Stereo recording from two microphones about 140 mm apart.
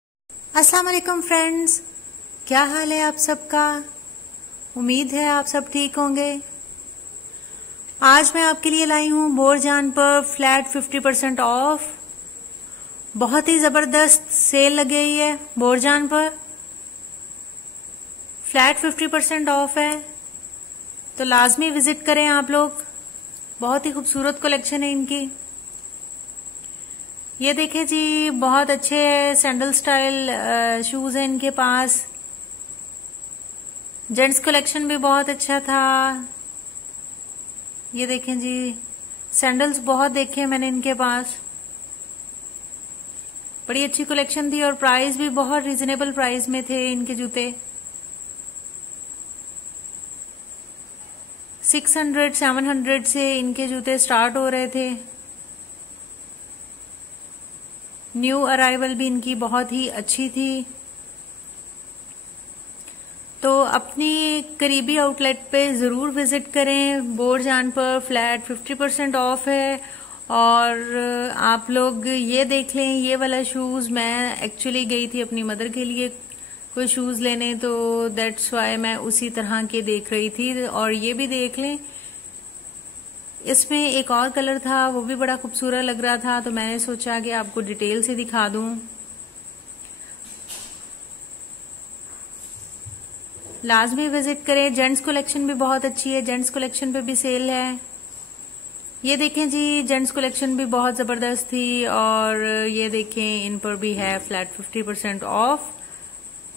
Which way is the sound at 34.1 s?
15° left (ahead or behind).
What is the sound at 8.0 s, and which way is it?
Speech, 20° left (ahead or behind).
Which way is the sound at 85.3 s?
15° left (ahead or behind).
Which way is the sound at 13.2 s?
15° left (ahead or behind).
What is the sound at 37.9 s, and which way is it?
Speech, 15° left (ahead or behind).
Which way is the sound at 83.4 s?
15° left (ahead or behind).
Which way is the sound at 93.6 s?
20° left (ahead or behind).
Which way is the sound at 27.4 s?
15° left (ahead or behind).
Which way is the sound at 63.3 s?
15° left (ahead or behind).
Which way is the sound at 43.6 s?
10° left (ahead or behind).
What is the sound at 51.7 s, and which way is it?
Speech, 15° left (ahead or behind).